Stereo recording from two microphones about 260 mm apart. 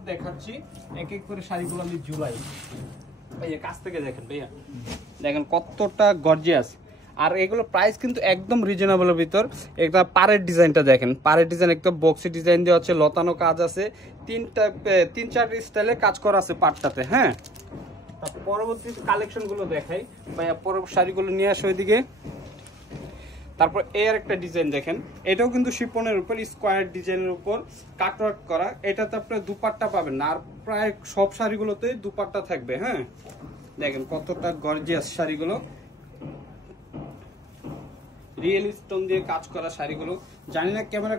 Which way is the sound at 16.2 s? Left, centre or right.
Centre.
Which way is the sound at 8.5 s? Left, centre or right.
Centre.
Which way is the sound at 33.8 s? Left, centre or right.
Centre.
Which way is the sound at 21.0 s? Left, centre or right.
Right.